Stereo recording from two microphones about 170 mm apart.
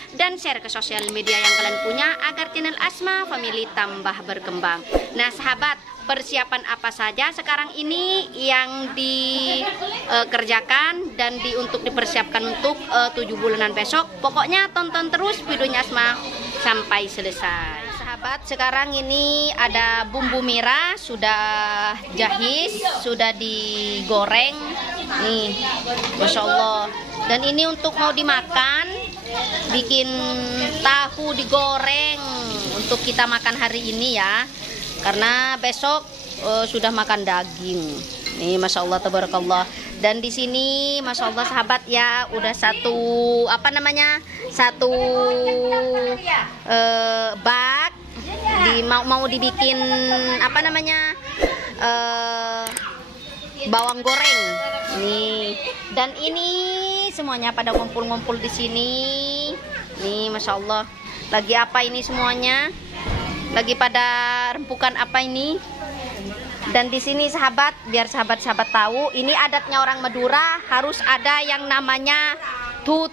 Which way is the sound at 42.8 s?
25° left (ahead or behind).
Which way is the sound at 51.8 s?
15° left (ahead or behind).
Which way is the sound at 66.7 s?
10° left (ahead or behind).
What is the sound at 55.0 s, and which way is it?
A child's voice, 30° left (ahead or behind).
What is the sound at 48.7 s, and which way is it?
Speech, 15° left (ahead or behind).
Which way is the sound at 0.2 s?
Centre (ahead or behind).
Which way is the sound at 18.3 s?
5° left (ahead or behind).